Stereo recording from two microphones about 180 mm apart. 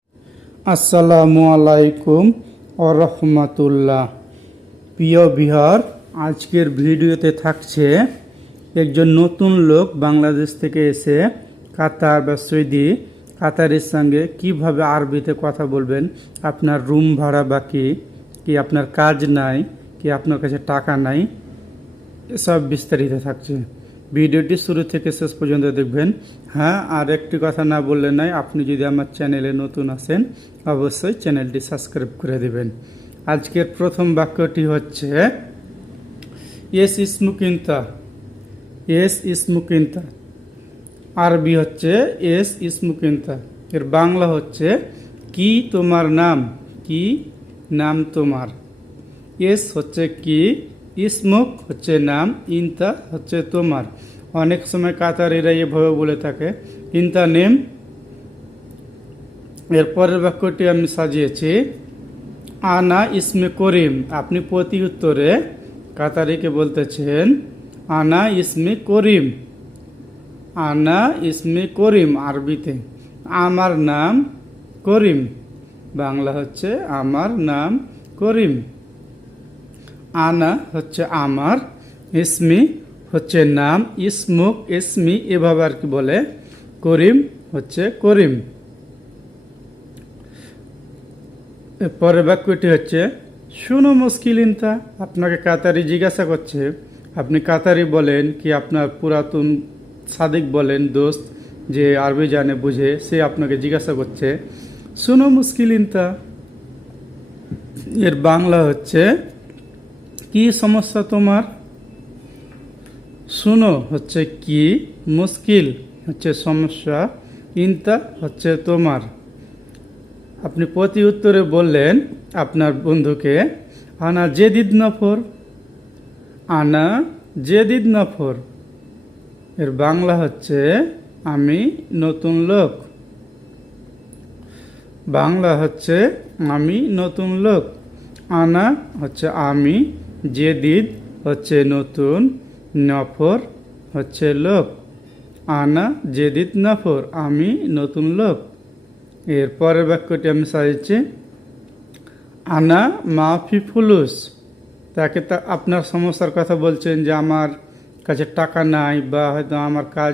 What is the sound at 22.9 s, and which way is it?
Speech, 10° right (ahead or behind).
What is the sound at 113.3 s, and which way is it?
A man's voice, 10° right (ahead or behind).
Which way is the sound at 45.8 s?
10° right (ahead or behind).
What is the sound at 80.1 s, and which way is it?
Speech, 10° right (ahead or behind).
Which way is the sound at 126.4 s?
5° right (ahead or behind).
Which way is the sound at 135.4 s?
5° right (ahead or behind).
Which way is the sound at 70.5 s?
10° right (ahead or behind).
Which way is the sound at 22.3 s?
10° right (ahead or behind).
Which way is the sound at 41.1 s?
5° right (ahead or behind).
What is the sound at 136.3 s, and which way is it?
Speech, 15° right (ahead or behind).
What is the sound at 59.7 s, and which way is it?
Speech, 5° right (ahead or behind).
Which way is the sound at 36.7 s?
5° right (ahead or behind).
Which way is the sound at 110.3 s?
10° right (ahead or behind).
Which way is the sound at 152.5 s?
5° right (ahead or behind).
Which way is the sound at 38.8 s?
15° right (ahead or behind).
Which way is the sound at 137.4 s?
5° right (ahead or behind).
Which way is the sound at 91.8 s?
5° right (ahead or behind).